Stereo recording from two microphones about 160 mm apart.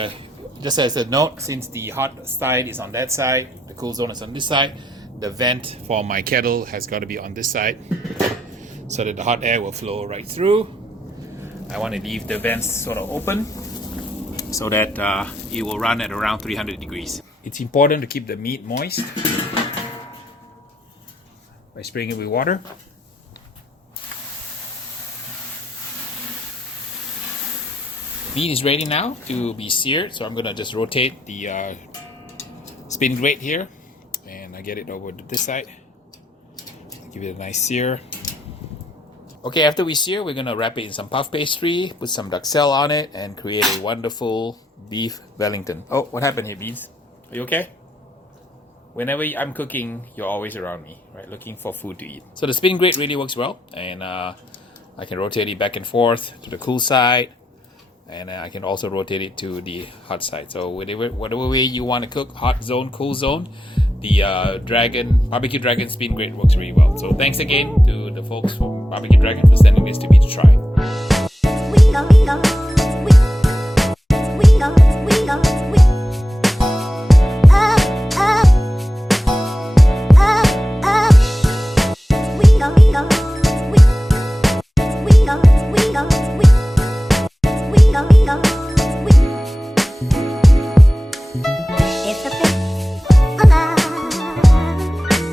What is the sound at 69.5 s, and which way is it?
Speech, 35° left (ahead or behind).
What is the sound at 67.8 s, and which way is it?
Music, 35° left (ahead or behind).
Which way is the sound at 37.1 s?
45° left (ahead or behind).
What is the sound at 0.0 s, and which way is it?
Speech, 30° right (ahead or behind).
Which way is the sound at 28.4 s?
35° left (ahead or behind).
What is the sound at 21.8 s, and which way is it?
Speech, 85° left.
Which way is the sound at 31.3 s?
50° left (ahead or behind).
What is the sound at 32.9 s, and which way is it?
Speech, 50° left (ahead or behind).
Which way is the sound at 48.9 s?
10° left (ahead or behind).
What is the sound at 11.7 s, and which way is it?
Speech, centre (ahead or behind).